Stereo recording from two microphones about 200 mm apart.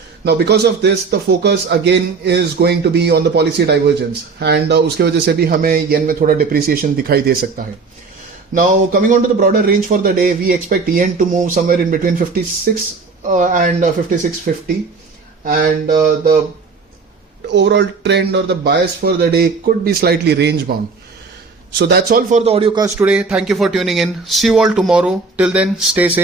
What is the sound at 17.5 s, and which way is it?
Speech, 60° right (ahead or behind).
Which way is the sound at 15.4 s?
45° right (ahead or behind).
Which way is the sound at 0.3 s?
55° right (ahead or behind).